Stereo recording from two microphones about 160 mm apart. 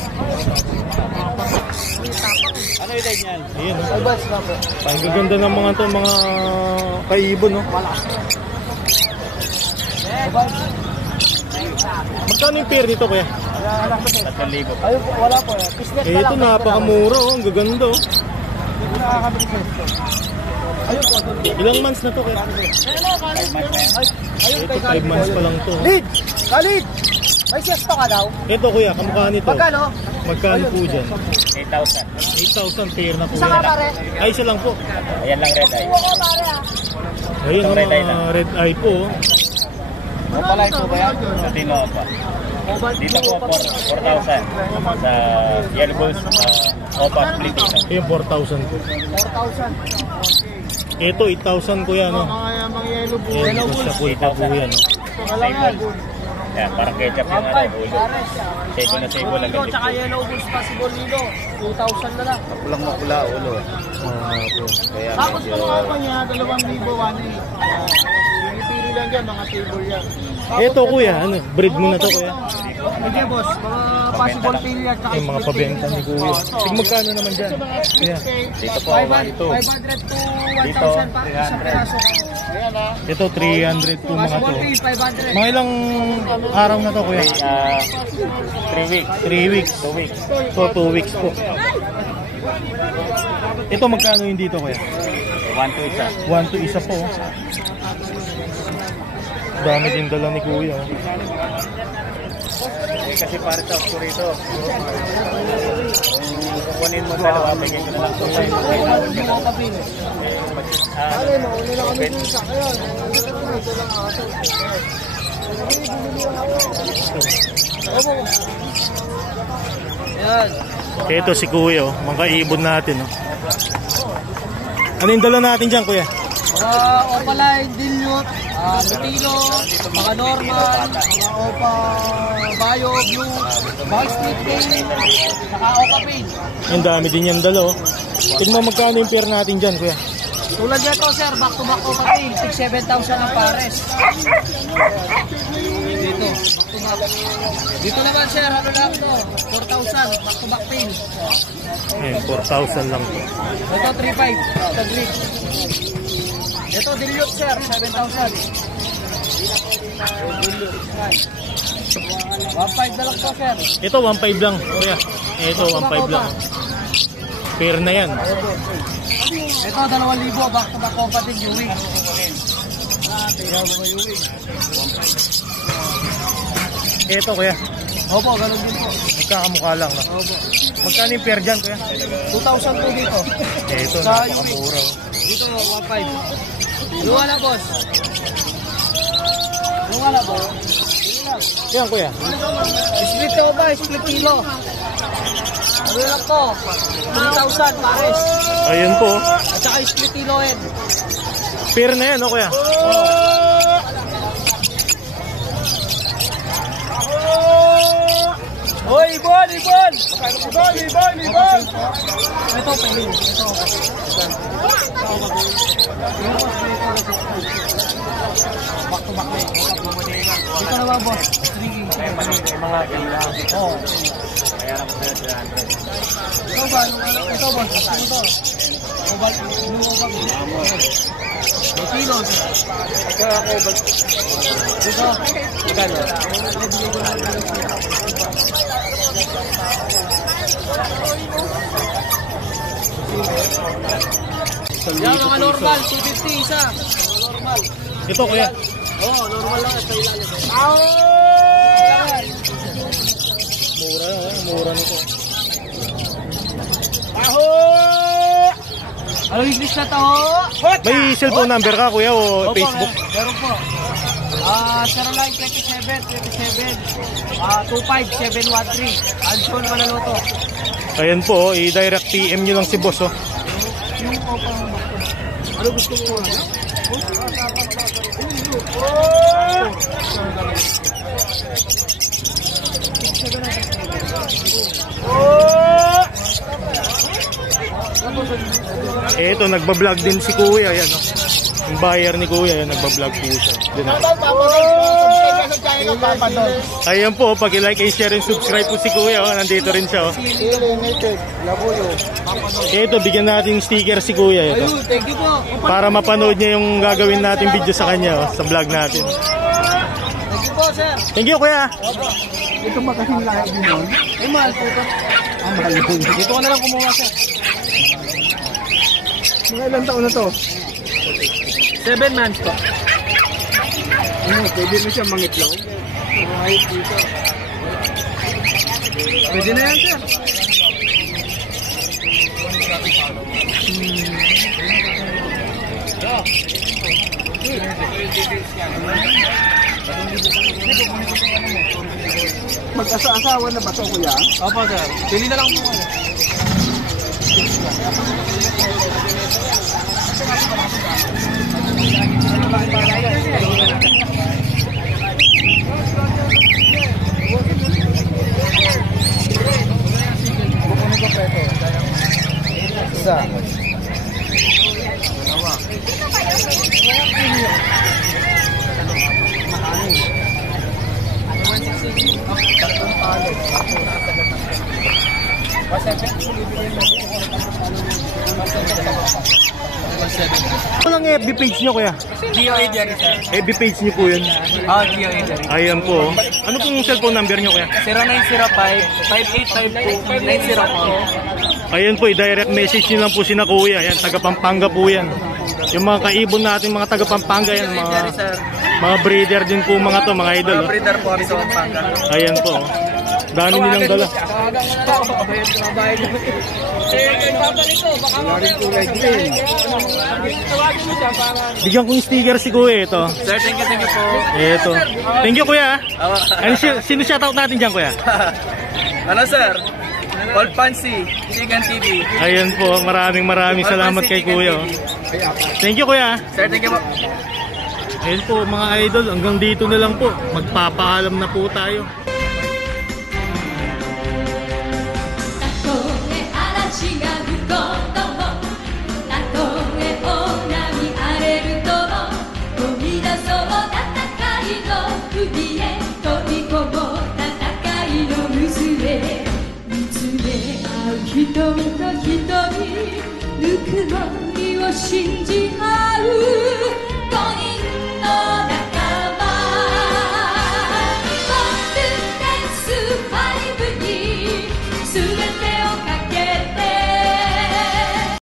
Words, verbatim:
Ano yung type niyan? Ayun. Ang gaganda ng mga to, mga kaibon, no? Magkano yung pair nito, kuya? tatlong libo. Ayun po, wala po eh. Eh, ito napakamura, oh. Ang gaganda, oh. Ito nakakabili ko. Ayun po. Ilang months na to, kuya? Ayun, ito five months pa lang to. Lead! Khalid! May siyesta ka daw? Ito, kuya, kamukha nito. Magkano? Magkano po dyan? eight thousand. eight thousand pair na po. Isa ka, pare? Ay, isa lang po. Ayan lang, red eye. Ayun, ang mga red eye po. Opalite po ba yan? Sa Tino pa. Dito po, four thousand. Sa Yellow Bulls, uh, Opa Split dito. Ayun, four thousand po. four thousand. Ito, eight thousand kuya, no? Mga Yellow Bulls. Yellow Bulls, eight thousand. Sable. Yan, parang ketchup yung ano, ulo. Sable na sable lang. Ito, tsaka Yellow Bulls pa si Bolino. two thousand na lang. Mapulang mapula, ulo. Tapos pa mga ako niya, dalawang libo, one eight. Pinipili lang dyan, mga sable yan. Ito kuya, ano, breed mo na to kuya? Hindi boss, mga possible period. Yung mga pabenta ni kuya. Tig magkano naman dyan? Dito po, five hundred to one thousand pa, isang peraso. Ito, three hundred to mga to. Mga ilang araw na to kuya? three weeks. three weeks. two weeks. So, two weeks po. Ito, magkano yung dito kuya? one to isa. one to isa po. Dami din dala ni kuya. Eh, kasi para sa ako rito. Kukunin mo dalawa, bigyan ko na lang po sa'yo. Ito si kuya, oh. Mga ibon natin. Oh. Ano yung dala natin dyan kuya? Uh, Opaline, Dilute, uh, Butino, mga normal, mga Opa Bayo, Blue, mga split game, saka Opa Pin. Ang dami din yan dalo. Tignan mo magkano yung pair natin dyan kuya? Tulad nito sir, back to back Opa Pin, six seven thousand ang pares. Dito, back to back. Dito naman sir, ano lang to? four thousand, back to back Pin. Eh, four thousand lang to. Ito, three five, tag-grip. Ito, Dilute sir, seven thousand. one five na lang po sir. Ito, one five lang. Kuya. Ito, one five lang. Pair na yan. Ito, dalawang libo. Back to back company, Ewing. Ito, kuya. Opo, ganun din po. Magkakamukha lang. No? Opo. Magkano yung pair dyan, kuya? two thousand po dito. Ito, napakamura. Dito, one five. Luwa na, boss. Luwa na, boss. Yan, kuya. Split ko ba? Split kilo. Ano lang po? two thousand, pares. Ayun po. At saka split kilo yan. Pair na yan, no, kuya? Hoy, ibon, ibon! Ibon, ibon, ibon! Ito, pwede. Ito. Back to back na ito. Dito na ba, boss? Mga kailangan. Oo. Kaya na ko sa'yo, three hundred. Ito ba? Ito, boss. Ito. Obal. Obal. May kilo. Ito ako, obal. Dito. Magkano? Yan, mga normal, two fifty isa. Normal. Ito kuya. Oo, oh, normal lang sa ilalim. Mura, ha? Mura nito. Aho! Ano English na to? May cellphone number ka kuya o Facebook? Opo, meron po. Ah, zero nine two seven two seven ah two five seven one three. Anson Manaloto. Ayan po, i-direct T M nyo lang si boss, oh. Ano gusto mo? Eto, nagbablog din si kuya, yan, oh. Yung buyer ni kuya, yan, nagbablog po siya. Ayan po, pag i-like and share and subscribe po si kuya, oh. Nandito rin siya, oh. Eto, bigyan natin sticker si kuya, ito. Para mapanood niya yung gagawin natin video sa kanya, oh, sa vlog natin. Thank you po, sir. Thank you, kuya. Ito makasing lahat din yun. Eh, mahal po ito. Ah, mahal yun. Ito ka na lang kumuha, sir. Mga ilang taon na to? Seven months po. Ano, pwede mo siya mangitlaw? Ayos dito. Pwede na yan, sir. Hmm. Mag-asa-asawa na ba ito, kuya? Opo, sir. Pili na lang po. Isa. Dalawa. Ano ang F B page nyo, kuya? G O A Jerry, sir. F B page nyo po yun? Oo, G O A Jerry. Ayan po. Ano pong cellphone number nyo, kuya? zero nine zero five five eight five two nine zero four. Ayan po, i-direct message nyo lang po si na kuya. Ayan, taga Pampanga po yan. Yung mga kaibon natin, mga taga Pampanga yan, mga, mga breeder din po mga to, mga idol. Mga breeder po kami sa Pampanga. Ayan po. Dami nilang dala. Bigyan ko yung sticker si kuya ito. Sir, thank you, thank you po. Ito. Thank you, kuya. Ano, sino shoutout natin dyan, kuya? Ano, sir? All Fancy, Chicken T V. Ayan po, maraming maraming All salamat Fancy, kay kuya. Thank you, kuya. Sir, thank you po. Ayan po, mga idol, hanggang dito na lang po. Magpapaalam na po tayo.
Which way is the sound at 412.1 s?
15° right (ahead or behind).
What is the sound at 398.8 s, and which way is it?
Speech, 5° right (ahead or behind).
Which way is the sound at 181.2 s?
15° left (ahead or behind).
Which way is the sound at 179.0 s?
65° right (ahead or behind).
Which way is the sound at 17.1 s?
25° left (ahead or behind).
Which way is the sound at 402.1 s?
Centre (ahead or behind).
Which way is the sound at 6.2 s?
25° left (ahead or behind).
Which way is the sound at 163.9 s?
30° left (ahead or behind).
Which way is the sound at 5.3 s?
45° left (ahead or behind).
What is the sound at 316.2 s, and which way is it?
Speech, 35° right (ahead or behind).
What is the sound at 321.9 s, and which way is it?
Speech, 30° right (ahead or behind).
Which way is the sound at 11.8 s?
65° right (ahead or behind).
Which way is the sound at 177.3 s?
20° left (ahead or behind).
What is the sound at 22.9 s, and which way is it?
Speech, 10° right (ahead or behind).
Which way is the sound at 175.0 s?
40° left (ahead or behind).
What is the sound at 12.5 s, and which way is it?
Speech, 35° left (ahead or behind).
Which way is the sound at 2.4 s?
Centre (ahead or behind).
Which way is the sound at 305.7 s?
20° left (ahead or behind).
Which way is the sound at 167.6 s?
40° left (ahead or behind).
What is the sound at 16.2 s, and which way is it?
Speech, 35° left (ahead or behind).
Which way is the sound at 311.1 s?
25° left (ahead or behind).